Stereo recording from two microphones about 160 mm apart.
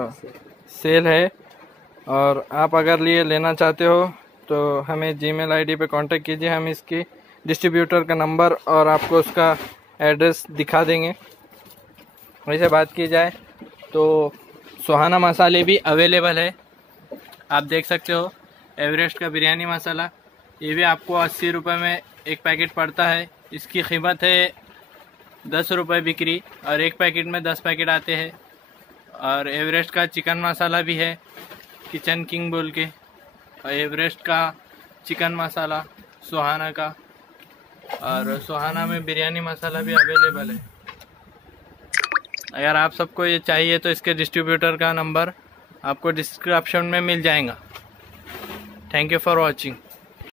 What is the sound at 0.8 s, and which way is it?
Speech, centre (ahead or behind).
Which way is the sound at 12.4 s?
5° right (ahead or behind).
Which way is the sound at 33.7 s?
5° right (ahead or behind).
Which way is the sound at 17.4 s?
Centre (ahead or behind).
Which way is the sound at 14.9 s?
15° right (ahead or behind).